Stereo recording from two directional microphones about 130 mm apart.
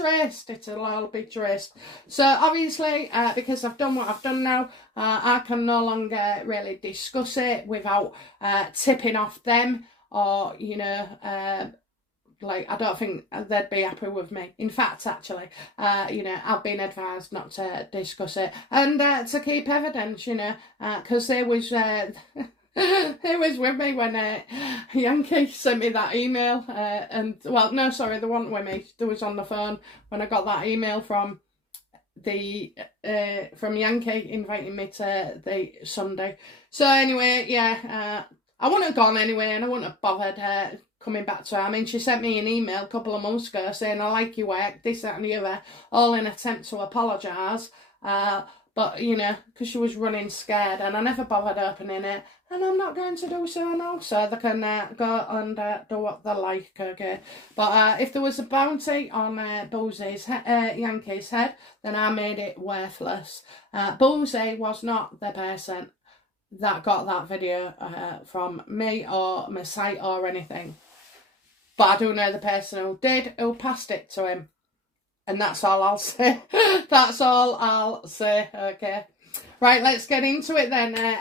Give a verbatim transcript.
dressed, it'll all be traced. So obviously, uh, because I've done what I've done now, uh, I can no longer really discuss it without uh, tipping off them, or, you know, uh, like, I don't think they'd be happy with me. In fact, actually, uh, you know, I've been advised not to discuss it, and uh, to keep evidence, you know, because uh, there was... Uh, It was with me when uh, Yankee sent me that email, uh, and, well, no, sorry, they weren't with me. They was on the phone when I got that email from the, uh, from Yankee inviting me to the Sunday. So anyway, yeah, uh, I wouldn't have gone anyway, and I wouldn't have bothered uh, coming back to her. I mean, she sent me an email a couple of months ago saying, I like your work, this, that and the other, all in an attempt to apologise. Uh, But, you know, because she was running scared, and I never bothered opening it, and I'm not going to do so now, so they can uh, go and uh, do what they like, okay? But uh, if there was a bounty on uh, Boozy's, uh, Yankee's head, then I made it worthless. Uh, Boozy was not the person that got that video uh, from me or my site or anything. But I do know the person who did, who passed it to him. And that's all I'll say. That's all I'll say, okay. Right, let's get into it then. Uh,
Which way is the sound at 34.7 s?
45° left (ahead or behind).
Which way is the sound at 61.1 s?
45° left (ahead or behind).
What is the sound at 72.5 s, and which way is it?
Speech, 45° left (ahead or behind).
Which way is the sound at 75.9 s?
40° left (ahead or behind).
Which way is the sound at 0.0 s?
40° left (ahead or behind).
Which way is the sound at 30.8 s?
45° left (ahead or behind).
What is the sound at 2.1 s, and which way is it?
Speech, 40° left (ahead or behind).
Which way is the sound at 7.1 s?
40° left (ahead or behind).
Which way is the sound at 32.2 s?
45° left (ahead or behind).